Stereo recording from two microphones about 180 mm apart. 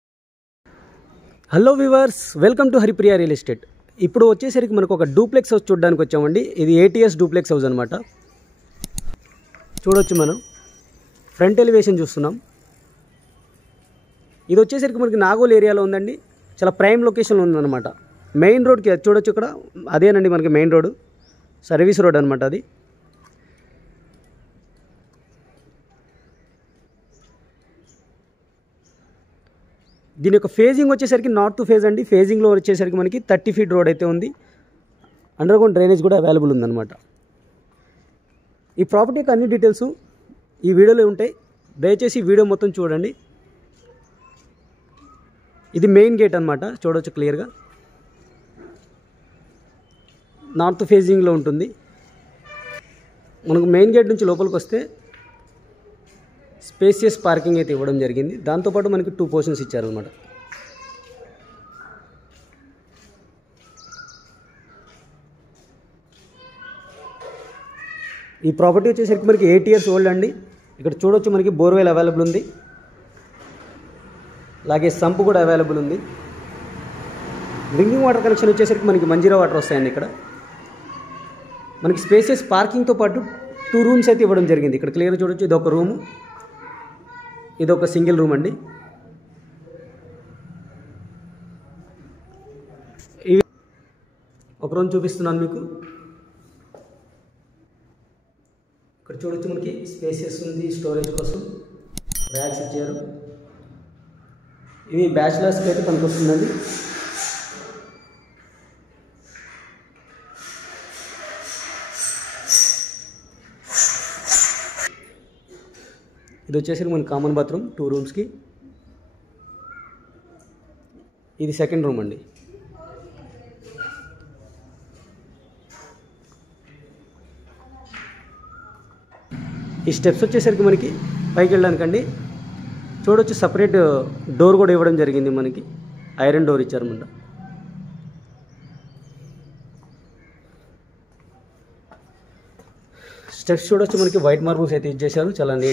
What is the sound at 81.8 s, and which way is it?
Speech, 5° right (ahead or behind).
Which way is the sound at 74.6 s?
5° right (ahead or behind).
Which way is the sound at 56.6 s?
Centre (ahead or behind).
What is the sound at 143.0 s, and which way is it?
Speech, 10° right (ahead or behind).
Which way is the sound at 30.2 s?
Centre (ahead or behind).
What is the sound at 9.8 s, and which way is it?
A man's voice, centre (ahead or behind).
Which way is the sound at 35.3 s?
15° right (ahead or behind).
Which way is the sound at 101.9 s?
Centre (ahead or behind).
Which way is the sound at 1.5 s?
5° right (ahead or behind).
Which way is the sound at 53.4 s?
5° left (ahead or behind).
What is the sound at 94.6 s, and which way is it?
Speech, 5° right (ahead or behind).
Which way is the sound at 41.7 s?
5° right (ahead or behind).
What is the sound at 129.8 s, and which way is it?
Speech, centre (ahead or behind).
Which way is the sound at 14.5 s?
5° left (ahead or behind).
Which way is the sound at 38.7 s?
15° right (ahead or behind).